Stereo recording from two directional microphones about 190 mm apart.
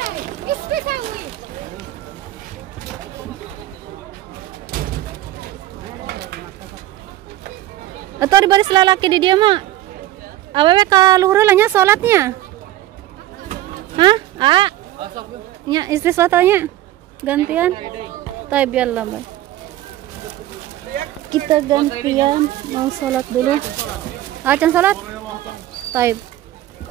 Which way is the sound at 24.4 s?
10° right (ahead or behind).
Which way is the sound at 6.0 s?
55° right (ahead or behind).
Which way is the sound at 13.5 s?
25° right (ahead or behind).